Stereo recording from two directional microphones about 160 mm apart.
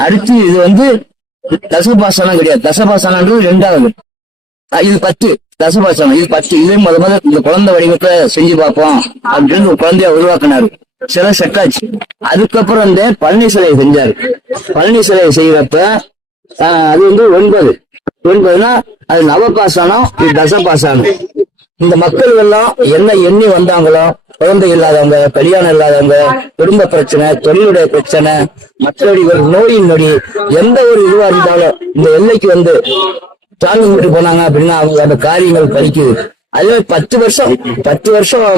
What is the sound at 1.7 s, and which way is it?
Speech, 25° right (ahead or behind).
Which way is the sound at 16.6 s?
30° right (ahead or behind).